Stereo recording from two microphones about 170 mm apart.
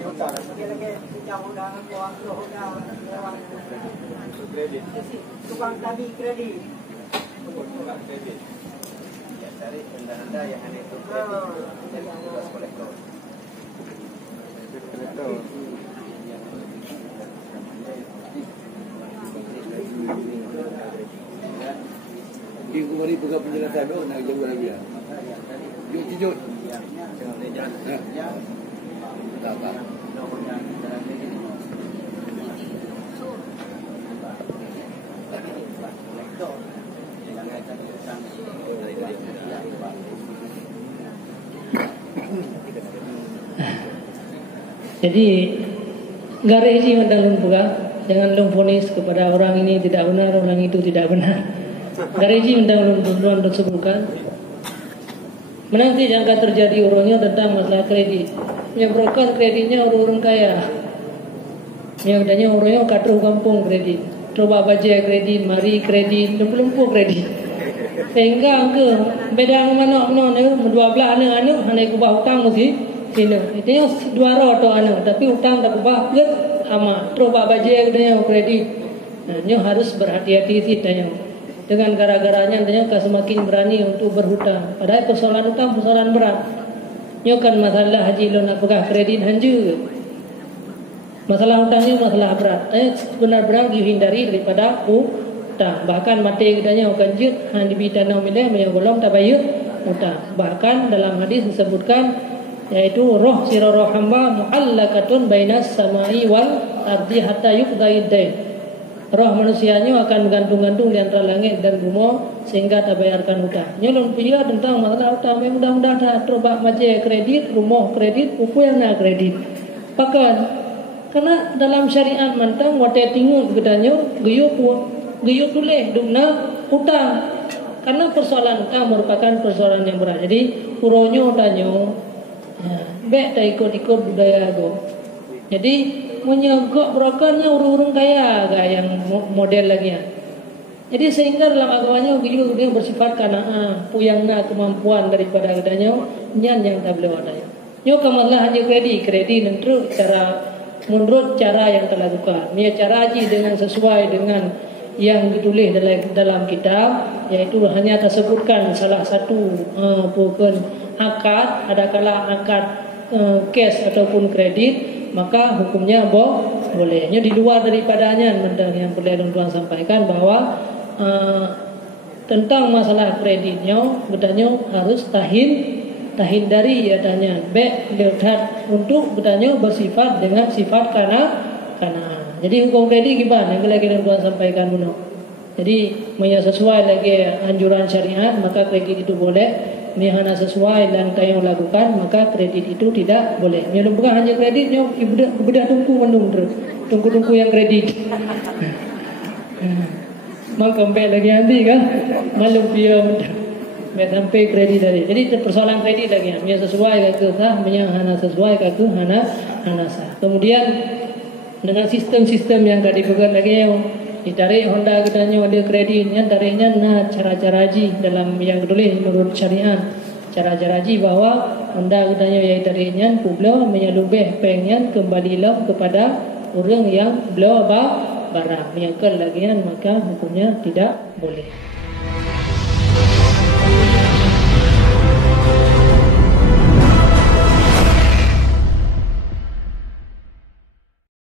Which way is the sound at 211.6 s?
45° right (ahead or behind).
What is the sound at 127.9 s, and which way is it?
A woman's voice, 45° right (ahead or behind).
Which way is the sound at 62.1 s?
45° right (ahead or behind).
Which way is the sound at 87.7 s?
50° right (ahead or behind).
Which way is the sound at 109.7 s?
45° right (ahead or behind).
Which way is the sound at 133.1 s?
45° right (ahead or behind).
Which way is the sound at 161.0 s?
45° right (ahead or behind).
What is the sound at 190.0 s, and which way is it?
A man's voice, 50° right (ahead or behind).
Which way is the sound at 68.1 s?
45° right (ahead or behind).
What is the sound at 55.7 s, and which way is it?
A woman's voice, 45° right (ahead or behind).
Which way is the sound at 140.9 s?
45° right (ahead or behind).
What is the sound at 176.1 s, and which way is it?
A man's voice, 45° right (ahead or behind).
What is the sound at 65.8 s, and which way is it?
A woman's voice, 45° right (ahead or behind).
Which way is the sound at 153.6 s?
45° right (ahead or behind).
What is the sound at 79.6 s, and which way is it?
A woman's voice, 45° right (ahead or behind).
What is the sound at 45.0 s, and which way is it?
A woman's voice, 45° right (ahead or behind).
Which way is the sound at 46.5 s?
45° right (ahead or behind).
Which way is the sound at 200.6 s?
50° right (ahead or behind).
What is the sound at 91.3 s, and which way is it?
A man's voice, 45° right (ahead or behind).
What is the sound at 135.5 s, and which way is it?
A woman's voice, 45° right (ahead or behind).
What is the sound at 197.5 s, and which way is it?
Speech, 45° right (ahead or behind).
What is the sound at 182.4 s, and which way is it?
A man's voice, 45° right (ahead or behind).